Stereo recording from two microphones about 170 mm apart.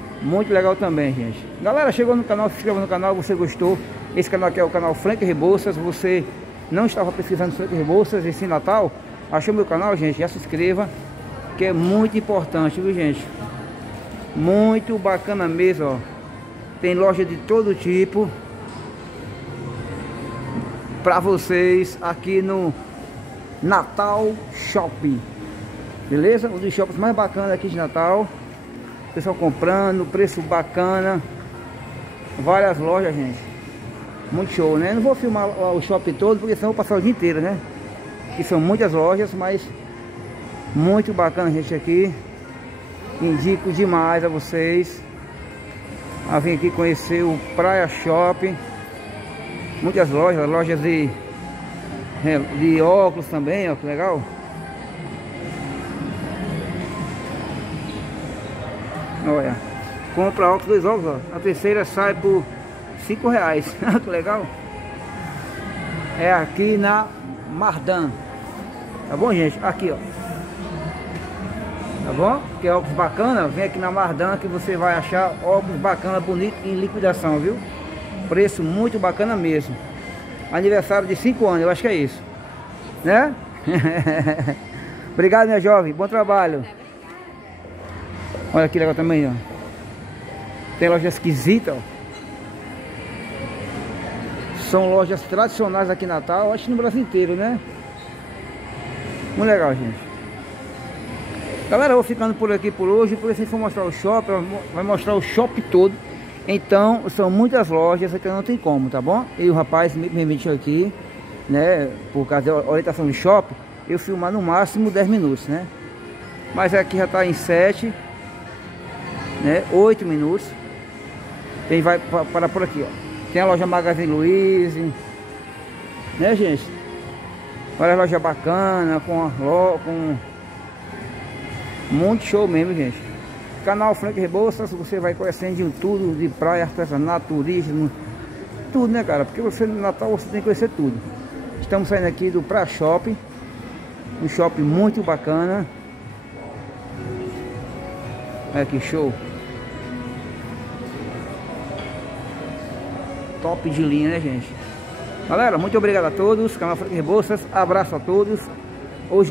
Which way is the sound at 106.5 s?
5° right (ahead or behind).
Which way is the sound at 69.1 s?
15° right (ahead or behind).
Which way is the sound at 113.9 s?
15° right (ahead or behind).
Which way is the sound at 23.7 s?
15° right (ahead or behind).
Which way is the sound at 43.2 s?
20° right (ahead or behind).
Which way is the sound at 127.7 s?
10° right (ahead or behind).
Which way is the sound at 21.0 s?
Centre (ahead or behind).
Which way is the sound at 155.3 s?
5° left (ahead or behind).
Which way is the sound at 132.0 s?
5° right (ahead or behind).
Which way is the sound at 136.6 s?
15° right (ahead or behind).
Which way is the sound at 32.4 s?
5° right (ahead or behind).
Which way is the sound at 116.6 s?
5° right (ahead or behind).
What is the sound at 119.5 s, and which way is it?
Speech, centre (ahead or behind).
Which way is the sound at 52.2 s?
5° right (ahead or behind).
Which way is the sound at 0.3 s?
10° right (ahead or behind).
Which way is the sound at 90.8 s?
10° right (ahead or behind).